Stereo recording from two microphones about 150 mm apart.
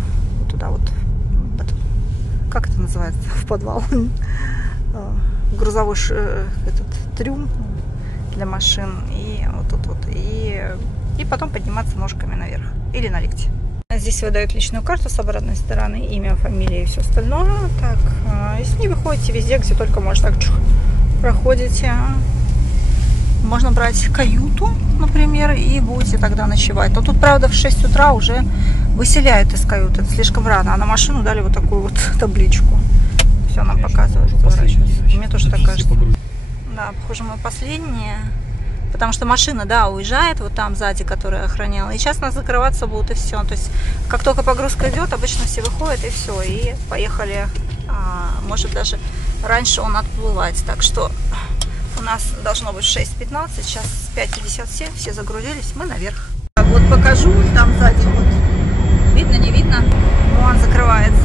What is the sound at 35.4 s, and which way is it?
Speech, 5° left (ahead or behind).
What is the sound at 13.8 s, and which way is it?
Speech, centre (ahead or behind).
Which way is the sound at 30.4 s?
10° left (ahead or behind).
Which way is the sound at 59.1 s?
10° right (ahead or behind).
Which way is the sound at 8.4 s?
20° left (ahead or behind).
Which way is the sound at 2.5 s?
15° left (ahead or behind).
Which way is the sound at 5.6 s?
20° left (ahead or behind).